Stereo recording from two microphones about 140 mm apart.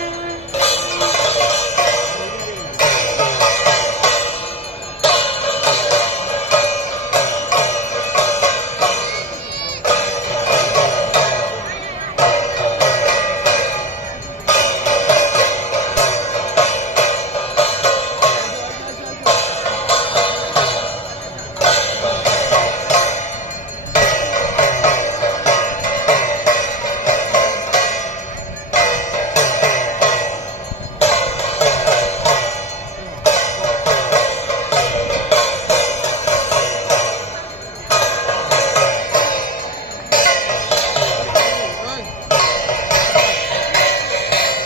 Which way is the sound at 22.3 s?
55° left (ahead or behind).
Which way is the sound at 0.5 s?
45° left (ahead or behind).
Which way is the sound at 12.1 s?
60° left (ahead or behind).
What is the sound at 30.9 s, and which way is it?
Music, 50° left (ahead or behind).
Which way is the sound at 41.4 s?
70° left (ahead or behind).